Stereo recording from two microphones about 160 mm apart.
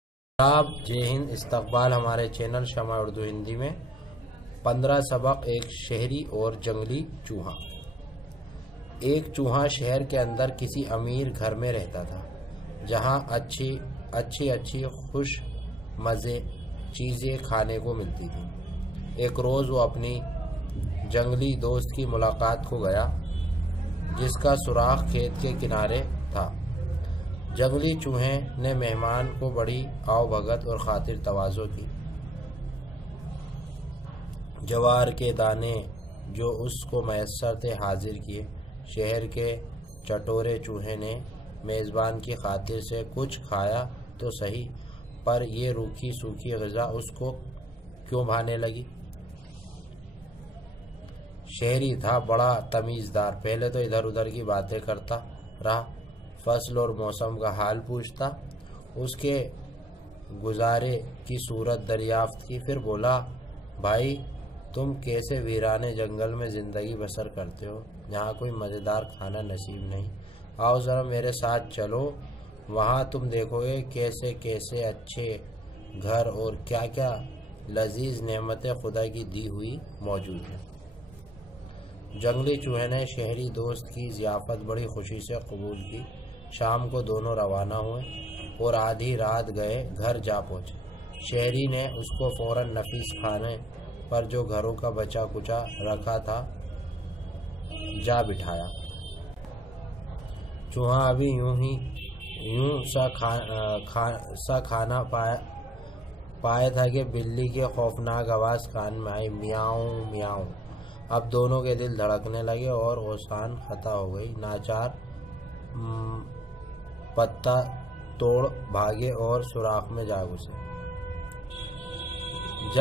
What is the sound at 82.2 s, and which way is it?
A man's voice, 35° left (ahead or behind).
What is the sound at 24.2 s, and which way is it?
Speech, 30° left (ahead or behind).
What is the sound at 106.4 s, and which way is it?
A man's voice, 30° left (ahead or behind).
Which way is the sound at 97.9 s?
35° left (ahead or behind).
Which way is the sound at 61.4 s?
35° left (ahead or behind).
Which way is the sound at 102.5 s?
35° left (ahead or behind).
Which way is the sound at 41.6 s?
35° left (ahead or behind).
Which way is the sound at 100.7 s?
35° left (ahead or behind).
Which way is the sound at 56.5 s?
35° left (ahead or behind).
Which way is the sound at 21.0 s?
30° left (ahead or behind).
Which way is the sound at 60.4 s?
35° left (ahead or behind).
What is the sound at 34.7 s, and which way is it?
Speech, 35° left (ahead or behind).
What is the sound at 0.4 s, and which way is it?
A man's voice, 30° left (ahead or behind).